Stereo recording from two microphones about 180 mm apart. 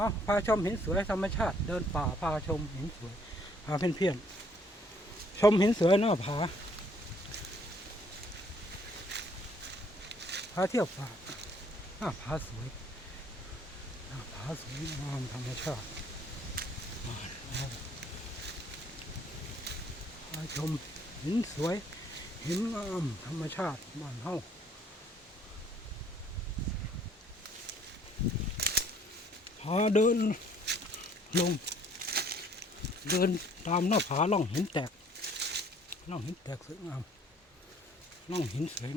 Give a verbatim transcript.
พาชมหินสวยธรรมชาติเดินป่าพาชมหินสวยพาเพื่อนๆชมหินสวยหน้าผาพาเที่ยวป่าหน้าผาสวยหน้าผาสวยงามธรรมชาติพาชมหินสวยหินงามธรรมชาติบ้านเฮาพาเดินลงเดินตามหน้าผาล่องหินแตกล่องหินแตกสวยงามล่องหินสวย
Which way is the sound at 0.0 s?
15° left (ahead or behind).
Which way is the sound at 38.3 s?
35° left (ahead or behind).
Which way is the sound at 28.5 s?
60° right (ahead or behind).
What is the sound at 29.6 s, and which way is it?
Speech, 40° left (ahead or behind).